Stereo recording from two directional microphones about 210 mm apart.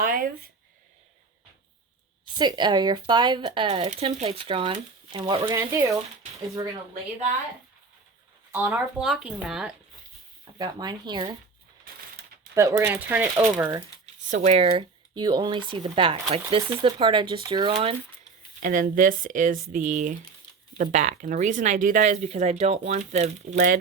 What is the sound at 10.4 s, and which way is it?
Speech, 20° right (ahead or behind).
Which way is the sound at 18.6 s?
40° right (ahead or behind).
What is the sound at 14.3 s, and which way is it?
Speech, 35° right (ahead or behind).